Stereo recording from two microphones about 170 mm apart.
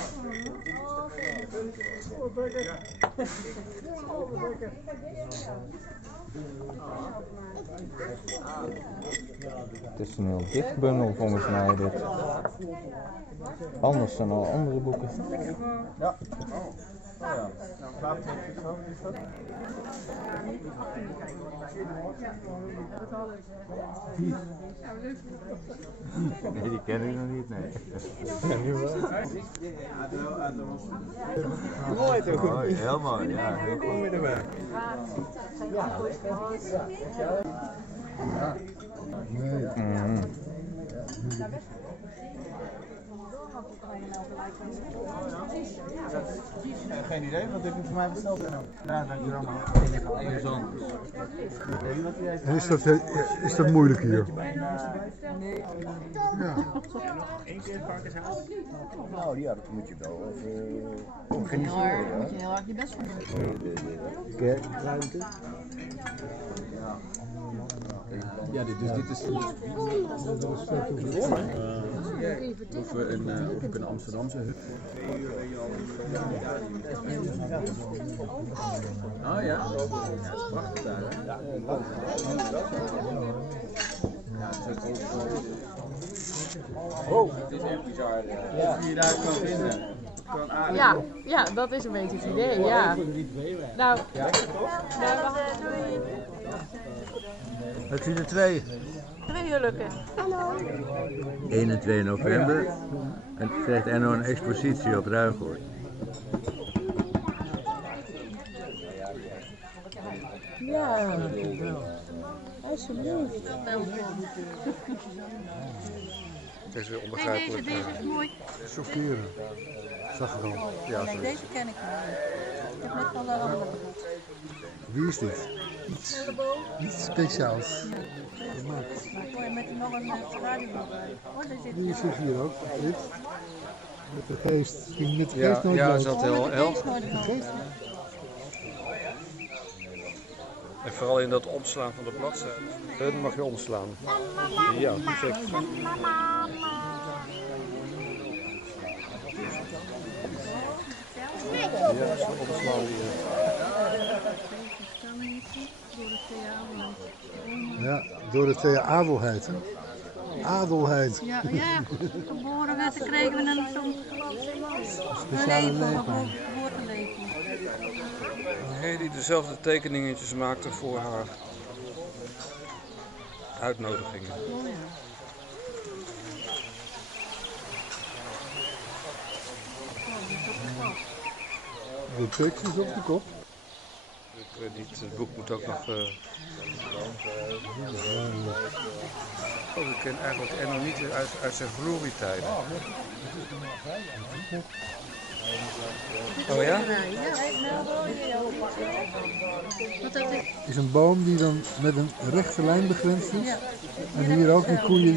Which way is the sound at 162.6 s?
75° left (ahead or behind).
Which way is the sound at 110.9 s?
35° left (ahead or behind).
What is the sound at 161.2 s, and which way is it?
Speech, 55° left (ahead or behind).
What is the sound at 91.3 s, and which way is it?
A woman's voice, 20° left (ahead or behind).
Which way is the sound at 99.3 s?
Centre (ahead or behind).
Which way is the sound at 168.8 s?
15° left (ahead or behind).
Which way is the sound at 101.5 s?
Centre (ahead or behind).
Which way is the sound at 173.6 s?
15° left (ahead or behind).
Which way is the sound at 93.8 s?
35° left (ahead or behind).